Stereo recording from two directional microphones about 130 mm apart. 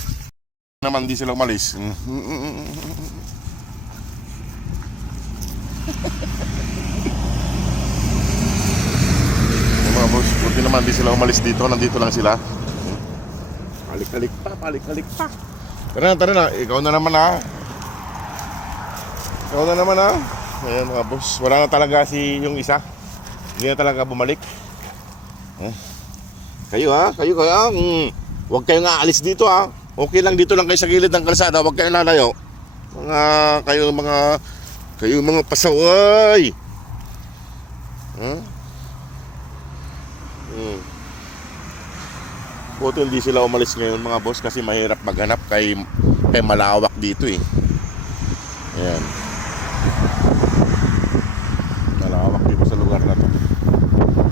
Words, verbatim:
naman di sila umalis. Mga boss, buti naman di sila umalis dito. Nandito lang sila. Palik-alik pa, palik-alik pa. Tara na, tara na. Ikaw na naman ha. Ikaw na naman ha. Ayan mga boss, wala na talaga si yung isa. Hindi na talaga bumalik. eh. Kayo ha, kayo kayo mm, huwag kayong aalis dito ha. Okay lang dito lang kayo sa gilid ng kalsada. Huwag kayong lalayo. Mga kayo mga Kayo mga pasaway. Huh? Hmm. Buti hindi sila umalis ngayon mga boss, kasi mahirap maghanap kay, kay malawak dito eh. Ayan. Malawak dito sa lugar na to.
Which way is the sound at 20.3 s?
15° left (ahead or behind).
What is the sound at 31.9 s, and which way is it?
Speech, 20° left (ahead or behind).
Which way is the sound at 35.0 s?
35° left (ahead or behind).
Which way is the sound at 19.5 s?
25° left (ahead or behind).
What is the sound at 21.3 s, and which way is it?
Speech, 70° left (ahead or behind).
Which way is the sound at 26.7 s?
40° left (ahead or behind).